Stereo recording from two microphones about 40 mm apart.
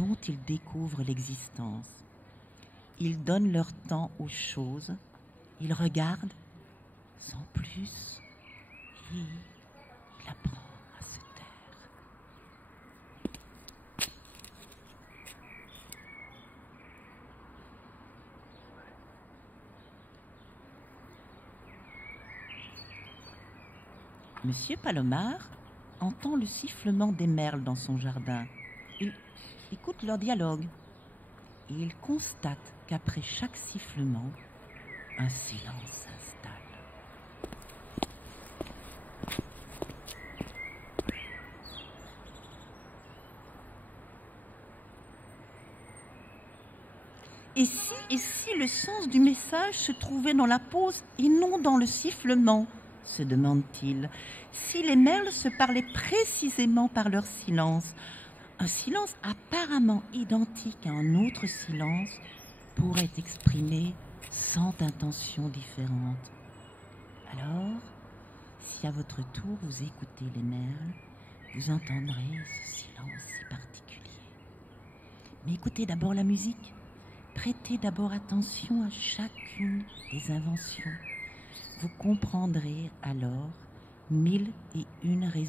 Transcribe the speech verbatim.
dont ils découvrent l'existence. Ils donnent leur temps aux choses, ils regardent sans plus et il apprend à se taire. Monsieur Palomar entend le sifflement des merles dans son jardin. Il écoute leur dialogue et il constate qu'après chaque sifflement, un silence s'installe. Et si, et si le sens du message se trouvait dans la pause et non dans le sifflement, se demande-t-il. Si les merles se parlaient précisément par leur silence, un silence apparemment identique à un autre silence pourrait exprimer cent intentions différentes. Alors, si à votre tour vous écoutez les merles, vous entendrez ce silence si particulier. Mais écoutez d'abord la musique. Prêtez d'abord attention à chacune des inventions. Vous comprendrez alors mille et une raisons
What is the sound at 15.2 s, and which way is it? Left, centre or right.
Cricket, left.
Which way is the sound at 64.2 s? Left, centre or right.
Left.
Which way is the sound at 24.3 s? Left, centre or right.
Left.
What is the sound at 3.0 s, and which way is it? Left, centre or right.
Speech, left.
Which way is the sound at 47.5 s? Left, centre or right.
Left.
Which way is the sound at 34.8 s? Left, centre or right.
Left.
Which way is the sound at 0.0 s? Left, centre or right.
Left.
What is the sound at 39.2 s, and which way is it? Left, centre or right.
Walk, left.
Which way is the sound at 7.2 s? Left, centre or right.
Left.